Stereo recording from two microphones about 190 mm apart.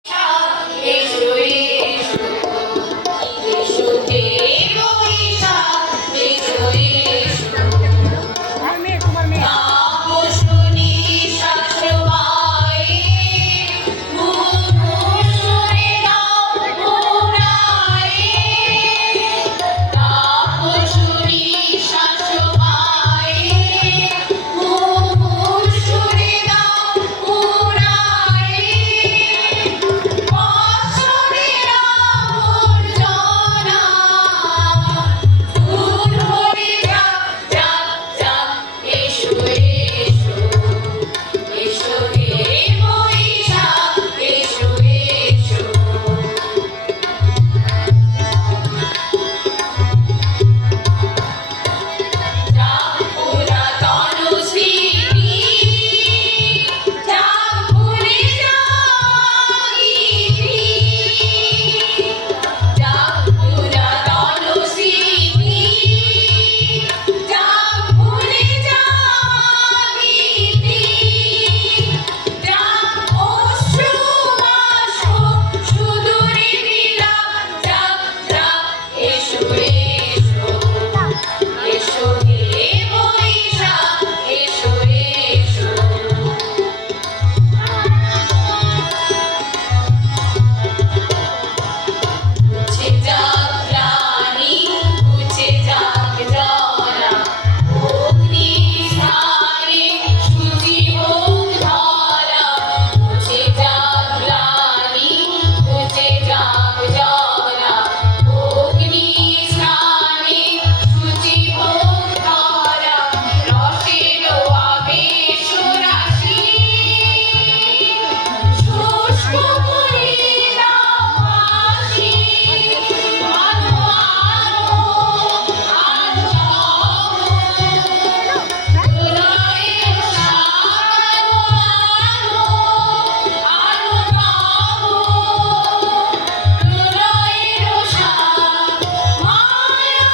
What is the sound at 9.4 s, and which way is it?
Music, 30° left (ahead or behind).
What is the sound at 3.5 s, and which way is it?
Music, 25° left (ahead or behind).